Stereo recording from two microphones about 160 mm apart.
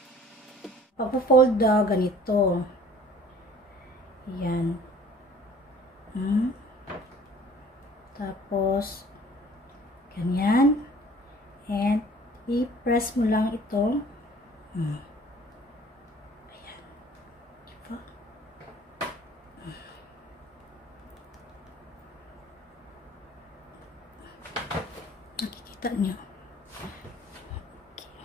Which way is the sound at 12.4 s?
70° left (ahead or behind).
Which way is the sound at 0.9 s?
65° left (ahead or behind).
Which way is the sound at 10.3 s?
70° left (ahead or behind).